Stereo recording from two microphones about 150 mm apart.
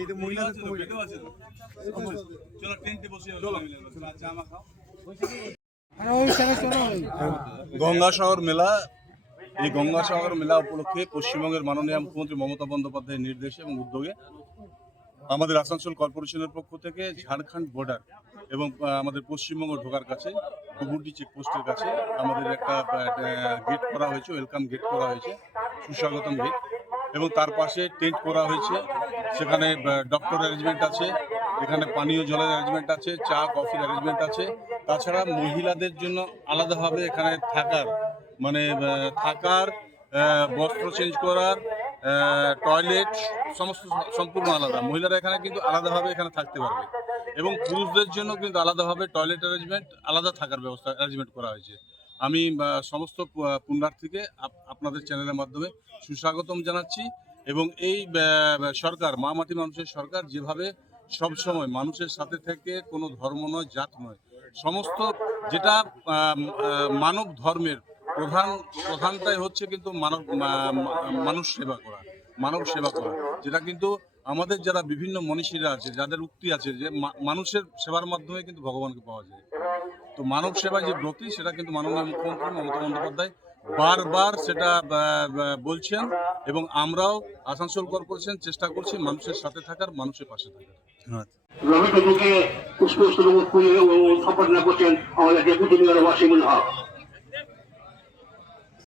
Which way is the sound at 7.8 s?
50° right (ahead or behind).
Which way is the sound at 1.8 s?
35° right (ahead or behind).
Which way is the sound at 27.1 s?
45° right (ahead or behind).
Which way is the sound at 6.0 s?
75° left (ahead or behind).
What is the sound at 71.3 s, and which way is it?
A man's voice, 45° right (ahead or behind).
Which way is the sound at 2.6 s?
55° right (ahead or behind).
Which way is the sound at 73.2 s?
15° right (ahead or behind).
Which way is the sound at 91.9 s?
70° right (ahead or behind).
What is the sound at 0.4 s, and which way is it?
A man's voice, 50° right (ahead or behind).